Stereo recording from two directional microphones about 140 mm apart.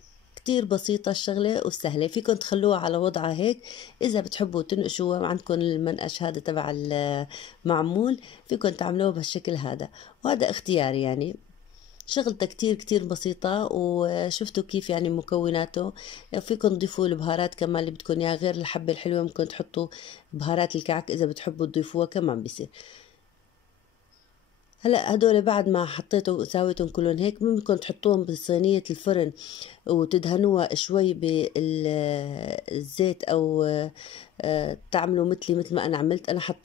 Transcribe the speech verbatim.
كتير بسيطة الشغلة وسهلة، فيكن تخلوها على وضعها هيك. إذا بتحبوا تنقشوها عندكم المنقش هذا تبع المعمول فيكن تعملوه بهالشكل هذا، وهذا اختياري يعني. شغلته كتير كتير بسيطة، وشفتوا كيف يعني مكوناته. فيكم تضيفوا البهارات كمان اللي بدكم اياها، غير الحبة الحلوة ممكن تحطوا بهارات الكعك إذا بتحبوا تضيفوها كمان بيصير. هلا هدول بعد ما حطيتهم وساويتهم كلهم هيك ممكن تحطوهم بصينية الفرن وتدهنوها شوي بالزيت، او تعملوا مثلي مثل ما انا عملت. انا حطيت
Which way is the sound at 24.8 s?
40° left (ahead or behind).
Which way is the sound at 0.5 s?
35° left (ahead or behind).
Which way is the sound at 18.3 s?
40° left (ahead or behind).